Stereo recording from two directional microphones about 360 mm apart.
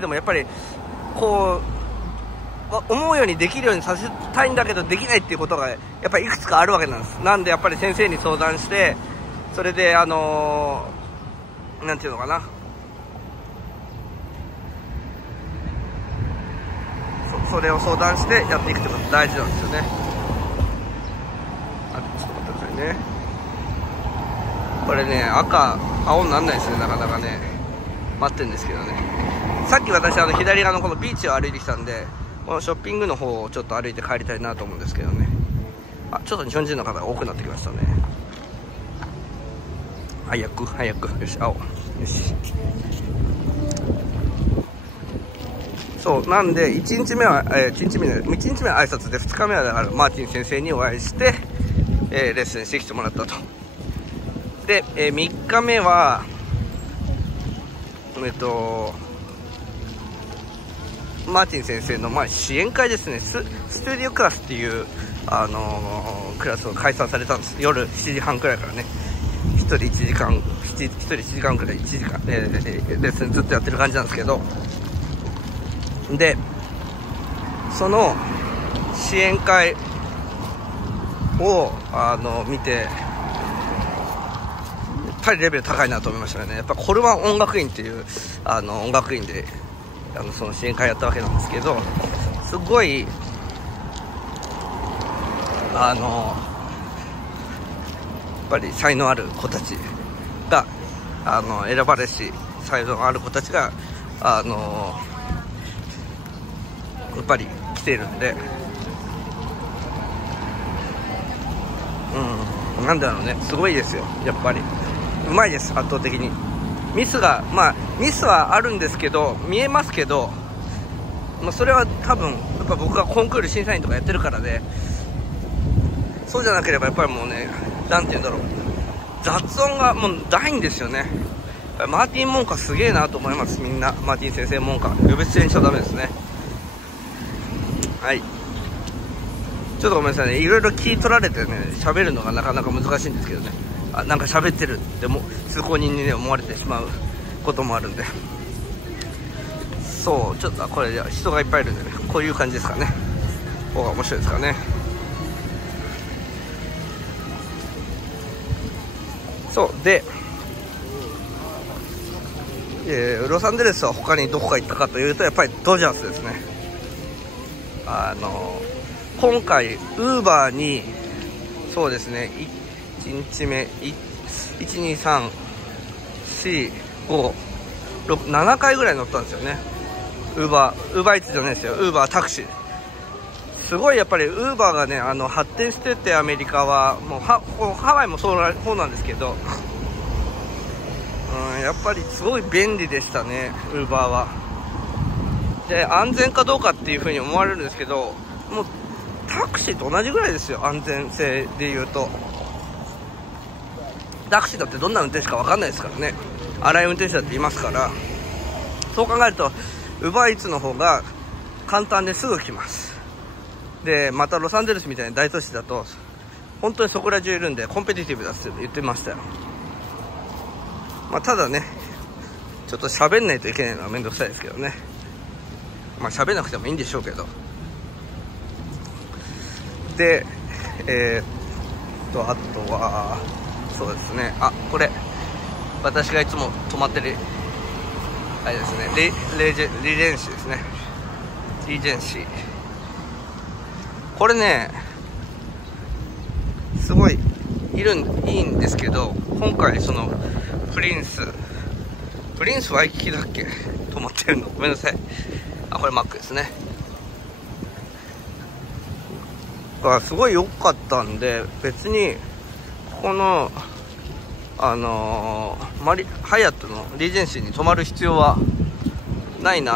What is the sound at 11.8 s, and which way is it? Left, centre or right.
Speech, centre.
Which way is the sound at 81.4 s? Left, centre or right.
Centre.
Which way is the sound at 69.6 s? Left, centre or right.
Centre.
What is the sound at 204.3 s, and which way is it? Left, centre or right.
Speech, centre.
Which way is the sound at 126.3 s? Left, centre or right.
Centre.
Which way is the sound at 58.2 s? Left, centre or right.
Centre.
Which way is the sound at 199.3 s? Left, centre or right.
Centre.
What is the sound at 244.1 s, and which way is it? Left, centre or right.
Speech, centre.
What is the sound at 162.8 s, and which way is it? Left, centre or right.
Speech, centre.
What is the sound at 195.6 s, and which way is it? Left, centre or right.
Speech, centre.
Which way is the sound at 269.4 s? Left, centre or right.
Centre.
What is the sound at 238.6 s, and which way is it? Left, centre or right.
Speech, right.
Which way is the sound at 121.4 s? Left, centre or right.
Centre.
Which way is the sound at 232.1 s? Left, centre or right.
Centre.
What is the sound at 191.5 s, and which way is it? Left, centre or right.
Speech, centre.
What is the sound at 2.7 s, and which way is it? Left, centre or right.
Speech, centre.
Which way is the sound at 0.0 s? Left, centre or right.
Centre.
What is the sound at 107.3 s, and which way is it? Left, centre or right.
Speech, centre.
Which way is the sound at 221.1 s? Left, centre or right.
Centre.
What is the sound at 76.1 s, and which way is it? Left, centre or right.
Speech, centre.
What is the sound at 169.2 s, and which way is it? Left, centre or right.
A man's voice, centre.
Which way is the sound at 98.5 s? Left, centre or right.
Centre.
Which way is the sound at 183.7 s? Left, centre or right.
Centre.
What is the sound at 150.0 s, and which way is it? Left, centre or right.
Speech, centre.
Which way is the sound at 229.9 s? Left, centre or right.
Centre.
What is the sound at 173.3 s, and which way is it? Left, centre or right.
A man's voice, centre.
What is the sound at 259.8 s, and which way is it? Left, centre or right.
A man's voice, centre.